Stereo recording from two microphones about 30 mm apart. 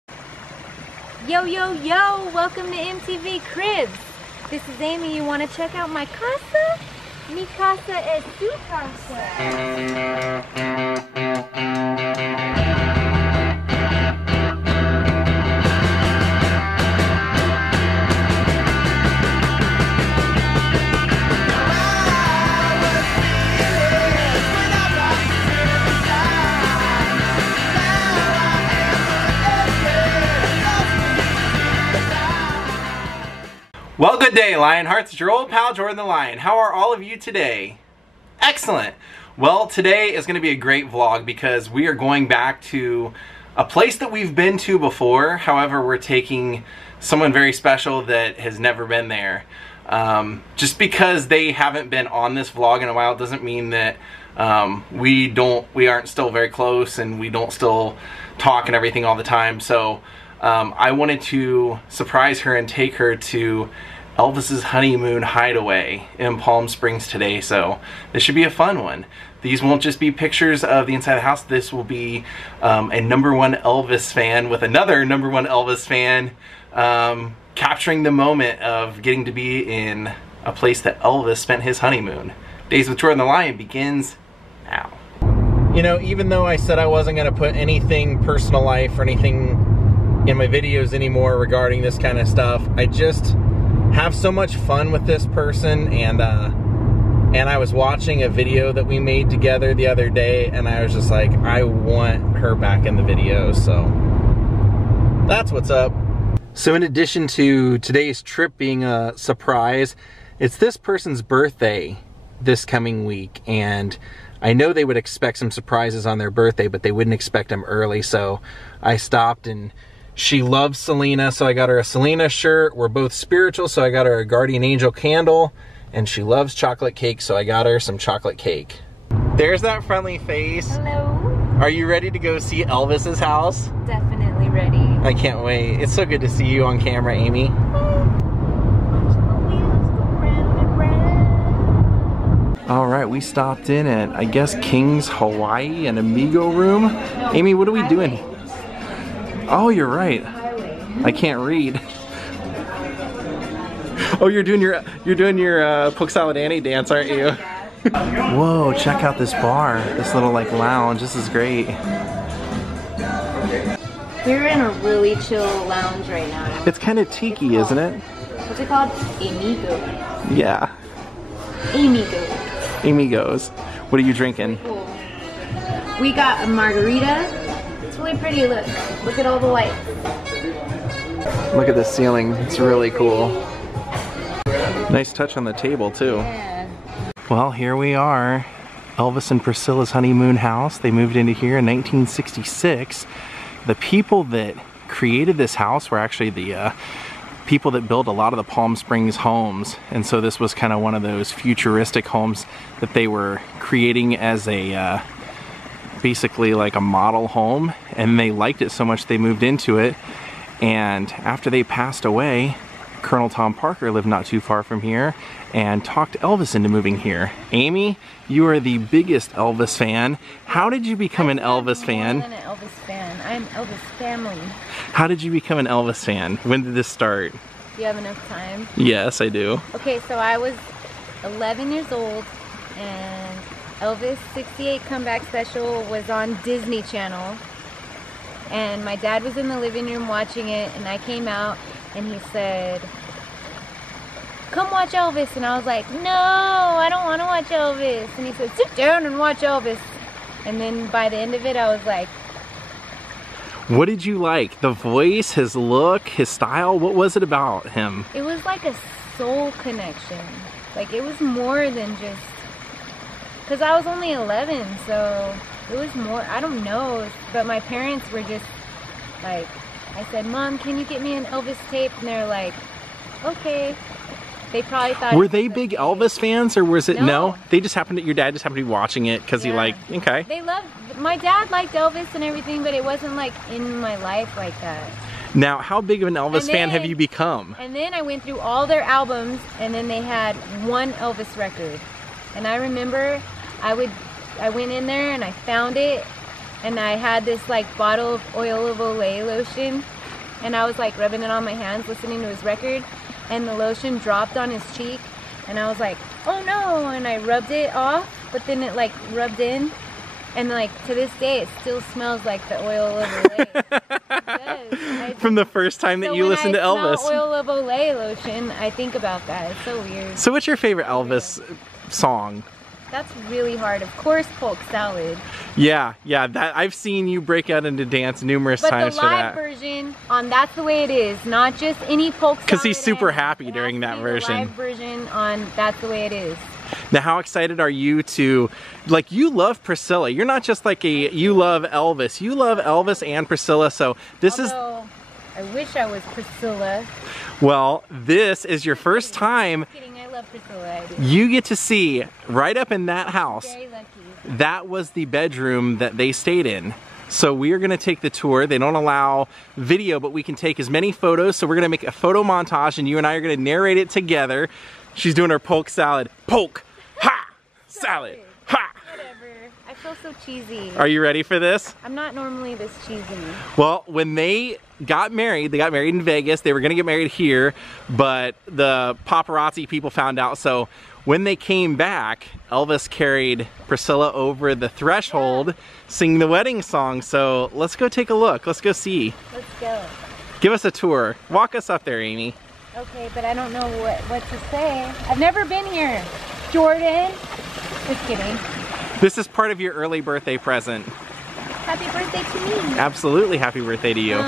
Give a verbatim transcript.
Yo, yo, yo! Welcome to M T V Cribs. This is Amy. You want to check out my casa? Mi casa es tu casa. Well, good day, Lionhearts. It's your old pal, Jordan the Lion. How are all of you today? Excellent. Well, today is going to be a great vlog because we are going back to a place that we've been to before. However, we're taking someone very special that has never been there. Um, just because they haven't been on this vlog in a while doesn't mean that um, we don't, we aren't still very close and we don't still talk and everything all the time. So um, I wanted to surprise her and take her to Elvis's honeymoon hideaway in Palm Springs today, so this should be a fun one. These won't just be pictures of the inside of the house. This will be um, a number one Elvis fan with another number one Elvis fan um, capturing the moment of getting to be in a place that Elvis spent his honeymoon. Days with Jordan the Lion begins now. You know, even though I said I wasn't going to put anything personal life or anything in my videos anymore regarding this kind of stuff, I just have so much fun with this person, and uh, and I was watching a video that we made together the other day, and I was just like, I want her back in the video, so that's what's up. So in addition to today's trip being a surprise, it's this person's birthday this coming week, and I know they would expect some surprises on their birthday, but they wouldn't expect them early, so I stopped, and she loves Selena, so I got her a Selena shirt. We're both spiritual, so I got her a Guardian Angel candle. And she loves chocolate cake, so I got her some chocolate cake. There's that friendly face. Hello. Are you ready to go see Elvis's house? Definitely ready. I can't wait. It's so good to see you on camera, Amy. All right, we stopped in at, I guess, King's Hawaii and Amigo room. Amy, what are we doing? Oh, you're right. I can't read. Oh, you're doing your you're doing your uh, Puksaladani dance, aren't you? Whoa! Check out this bar, this little like lounge. This is great. We're in a really chill lounge right now. It's kind of tiki, called, isn't it? What's it called? Amigo. Yeah. Amigo. Amigos. What are you drinking? Cool. We got a margarita. It's really pretty, look. Look at all the lights. Look at the ceiling. It's really cool. Nice touch on the table, too. Yeah. Well, here we are. Elvis and Priscilla's honeymoon house. They moved into here in nineteen sixty-six. The people that created this house were actually the uh, people that built a lot of the Palm Springs homes. And so this was kind of one of those futuristic homes that they were creating as a... Uh, basically like a model home, and they liked it so much they moved into it. And after they passed away, Colonel Tom Parker lived not too far from here and talked Elvis into moving here. Amy, you are the biggest Elvis fan. How did you become an Elvis fan? I'm more than an Elvis fan. I'm Elvis family. How did you become an Elvis fan? When did this start? Do you have enough time? Yes, I do. Okay, so I was eleven years old, and Elvis sixty-eight Comeback Special was on Disney Channel. And my dad was in the living room watching it, and I came out and he said, "Come watch Elvis." And I was like, "No, I don't want to watch Elvis." And he said, "Sit down and watch Elvis." And then by the end of it, I was like, what did you like? The voice, his look, his style? What was it about him? It was like a soul connection. Like, it was more than just, because I was only eleven, so it was more, I don't know, but my parents were just like, I said, "Mom, can you get me an Elvis tape?" And they're like, "Okay." They probably thought. Were they big Elvis fans, or was it no? no? They just happened to, your dad just happened to be watching it because yeah. he liked, okay. They loved, my dad liked Elvis and everything, but it wasn't like in my life like that. Now, how big of an Elvis then, fan have you become? And then I went through all their albums, and then they had one Elvis record. And I remember I would, I went in there and I found it, and I had this like bottle of oil of Olay lotion, and I was like rubbing it on my hands listening to his record, and the lotion dropped on his cheek, and I was like, "Oh no," and I rubbed it off, but then it like rubbed in, and like to this day it still smells like the oil of Olay. It does. From the first time that so you listened to Elvis. So when I smell oil of Olay lotion, I think about that. It's so weird. So what's your favorite Elvis song? That's really hard. Of course, Polk Salad. Yeah, yeah. That I've seen you break out into dance numerous but times for that. But the live version, on That's the Way It Is, not just any Polk Salad. Because he's super happy during that version. The live version on That's the Way It Is. Now, how excited are you to, like, you love Priscilla. You're not just like a, you love Elvis. You love Elvis and Priscilla. So this Although, is. I wish I was Priscilla. Well, this is your first time. I'm kidding. I love Priscilla. I do. You get to see right up in that house. Very lucky. That was the bedroom that they stayed in. So we are going to take the tour. They don't allow video, but we can take as many photos. So we're going to make a photo montage, and you and I are going to narrate it together. She's doing her polk salad. Polk, ha, salad, ha. Whatever. I feel so cheesy. Are you ready for this? I'm not normally this cheesy. Well, when they got married, they got married in Vegas. They were going to get married here, but the paparazzi people found out. So when they came back, Elvis carried Priscilla over the threshold, yeah. singing the wedding song. So let's go take a look. Let's go see. Let's go. Give us a tour. Walk us up there, Amy. Okay, but I don't know what, what to say. I've never been here. Jordan. Just kidding. This is part of your early birthday present. Happy birthday to me. Absolutely happy birthday to you. Um,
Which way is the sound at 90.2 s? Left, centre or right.
Centre.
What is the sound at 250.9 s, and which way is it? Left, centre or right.
Speech, left.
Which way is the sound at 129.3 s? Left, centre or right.
Right.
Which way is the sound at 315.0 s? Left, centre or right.
Centre.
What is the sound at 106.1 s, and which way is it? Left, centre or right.
Speech, centre.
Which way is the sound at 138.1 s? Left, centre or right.
Centre.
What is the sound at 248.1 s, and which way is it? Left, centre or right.
Speech, left.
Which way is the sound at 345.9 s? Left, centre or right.
Left.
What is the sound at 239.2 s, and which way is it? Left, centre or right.
Speech, left.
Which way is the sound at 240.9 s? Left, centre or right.
Centre.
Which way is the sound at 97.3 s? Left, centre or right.
Centre.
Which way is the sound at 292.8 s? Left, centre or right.
Left.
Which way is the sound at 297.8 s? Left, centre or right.
Left.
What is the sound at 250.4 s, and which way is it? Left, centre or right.
Speech, left.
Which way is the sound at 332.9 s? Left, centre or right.
Centre.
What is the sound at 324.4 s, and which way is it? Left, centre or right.
Speech, left.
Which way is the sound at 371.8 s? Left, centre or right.
Left.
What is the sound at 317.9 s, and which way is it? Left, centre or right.
Speech, left.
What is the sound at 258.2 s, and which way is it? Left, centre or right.
Speech, left.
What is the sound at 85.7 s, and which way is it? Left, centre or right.
Speech, left.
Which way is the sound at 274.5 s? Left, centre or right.
Centre.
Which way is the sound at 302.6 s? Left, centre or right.
Left.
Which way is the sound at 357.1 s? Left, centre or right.
Right.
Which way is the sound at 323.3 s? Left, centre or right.
Left.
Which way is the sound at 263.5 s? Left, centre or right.
Left.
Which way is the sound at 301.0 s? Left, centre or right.
Left.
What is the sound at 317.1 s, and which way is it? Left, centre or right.
Speech, centre.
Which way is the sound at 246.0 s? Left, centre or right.
Centre.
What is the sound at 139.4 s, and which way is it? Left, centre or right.
Vehicle, centre.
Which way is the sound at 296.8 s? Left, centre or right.
Centre.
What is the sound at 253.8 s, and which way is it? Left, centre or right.
Speech, centre.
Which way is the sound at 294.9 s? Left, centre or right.
Centre.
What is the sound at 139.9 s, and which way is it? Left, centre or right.
Vehicle, centre.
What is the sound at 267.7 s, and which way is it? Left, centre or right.
Speech, left.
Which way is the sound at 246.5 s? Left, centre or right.
Left.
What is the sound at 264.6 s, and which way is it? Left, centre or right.
Speech, left.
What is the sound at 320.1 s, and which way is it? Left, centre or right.
Speech, centre.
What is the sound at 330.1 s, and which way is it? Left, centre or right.
Speech, left.